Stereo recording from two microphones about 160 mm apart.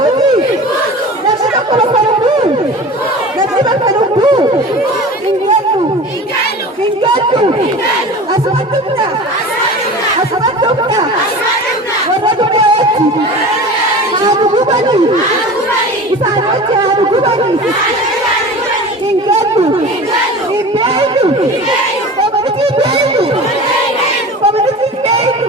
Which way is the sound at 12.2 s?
30° right (ahead or behind).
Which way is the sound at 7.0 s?
30° right (ahead or behind).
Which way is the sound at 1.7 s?
35° right (ahead or behind).